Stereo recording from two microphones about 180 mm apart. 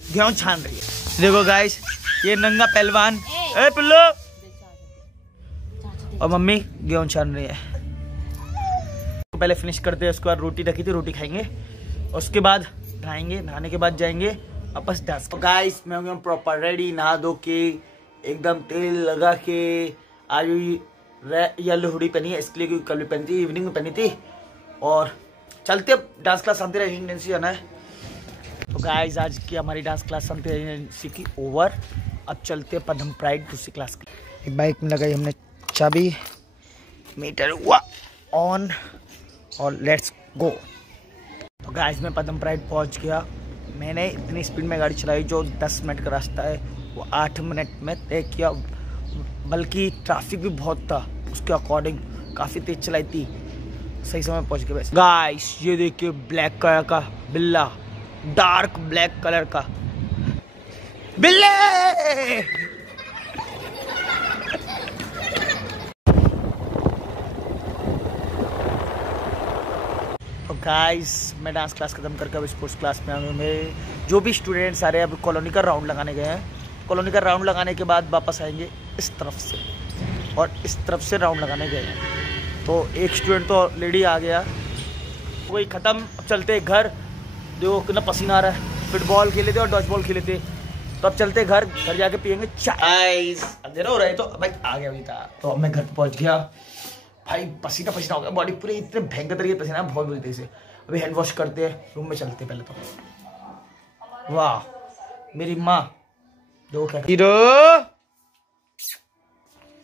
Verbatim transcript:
गेहूं छान रही है। देखो गाइस ये नंगा पहलवान ए पिल्लो और मम्मी गेहूं छान रही है। पहले फिनिश करते हैं, उसके बाद रोटी रखी थी रोटी खाएंगे, उसके बाद नहाएंगे, नहाने के बाद जाएंगे वापस डांस। तो गाइस मैं हो प्रॉपर रेडी, नहा धो के एकदम तेल लगा के। आज येलो हुडी पहनी है इसके लिए क्योंकि कल भी पहनी थी, इवनिंग में पहनी थी। और चलते अब डांस क्लास शांति रेजिडेंसी जाना है। तो गाइस आज की हमारी डांस क्लास शांति रेजिडेंसी की ओवर। अब चलते पदम प्राइड दूसरी क्लास की। बाइक में लगाई हमने चाबी, मीटर हुआ ऑन और लेट्स गो। तो गाइस मैं पदम प्राइड पहुंच गया। मैंने इतनी स्पीड में गाड़ी चलाई, जो दस मिनट का रास्ता है वो आठ मिनट में तय किया, बल्कि ट्रैफिक भी बहुत था उसके अकॉर्डिंग काफ़ी तेज चलाई थी, सही समय पहुंच गए। वैसे गाइस ये देखिए ब्लैक कलर का बिल्ला, डार्क ब्लैक कलर का बिल्ले। तो गाइस मैं डांस क्लास खत्म करके अब स्पोर्ट्स क्लास में आऊँ। मेरे जो भी स्टूडेंट्स आ रहे हैं अभी कॉलोनी का राउंड लगाने गए हैं। कॉलोनी का राउंड लगाने के बाद वापस आएंगे इस तरफ से और इस तरफ से राउंड लगाने गए हैं। तो एक स्टूडेंट तो ऑलरेडी आ गया, वही ख़त्म। अब चलते घर। देखो कितना पसीना आ रहा है। फुटबॉल खेले थे और डॉज बॉल खेले थे, तो अब चलते घर। घर जाके पियेंगे चाय। अंधेरा हो रहा है तो भाई आ गया भी था, तो अब मैं घर पहुंच गया। भाई पसीना पसीना हो गया, बॉडी पूरी इतने भयंकर तरीके पसीना है, बहुत बुरी तरीके से। अभी हैंड वॉश करते हैं, रूम में चलते पहले तो। वाह मेरी माँ दो क्या हीरो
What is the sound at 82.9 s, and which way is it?
Speech, 10° left (ahead or behind).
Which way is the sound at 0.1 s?
15° left (ahead or behind).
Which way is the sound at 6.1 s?
5° left (ahead or behind).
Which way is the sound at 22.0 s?
5° left (ahead or behind).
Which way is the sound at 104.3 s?
10° left (ahead or behind).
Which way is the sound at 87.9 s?
5° left (ahead or behind).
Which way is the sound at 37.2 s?
5° left (ahead or behind).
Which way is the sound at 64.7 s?
25° left (ahead or behind).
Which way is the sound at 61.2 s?
Centre (ahead or behind).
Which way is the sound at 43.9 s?
10° left (ahead or behind).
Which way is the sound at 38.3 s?
20° left (ahead or behind).